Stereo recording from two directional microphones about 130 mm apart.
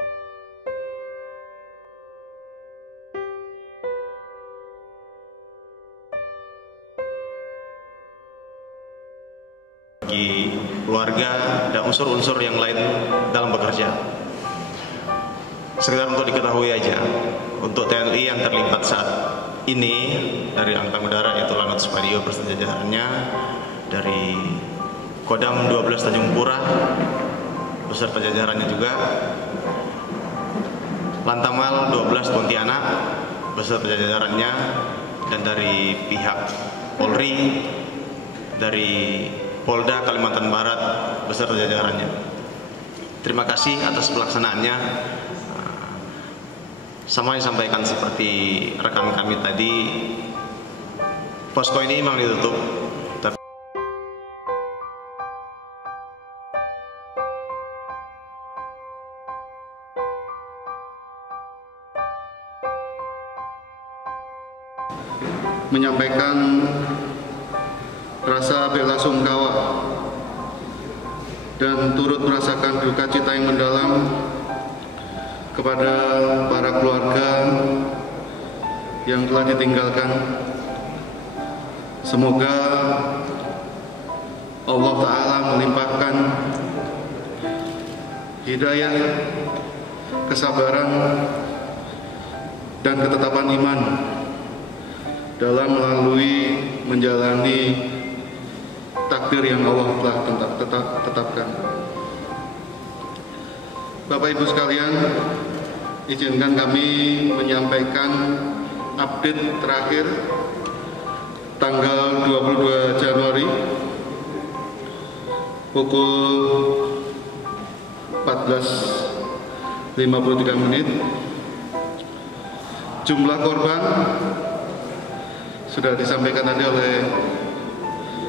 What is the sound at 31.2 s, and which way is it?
A man's voice, 40° left (ahead or behind).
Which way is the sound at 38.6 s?
40° left (ahead or behind).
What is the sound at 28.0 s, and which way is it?
A man's voice, 40° left (ahead or behind).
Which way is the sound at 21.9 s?
35° left (ahead or behind).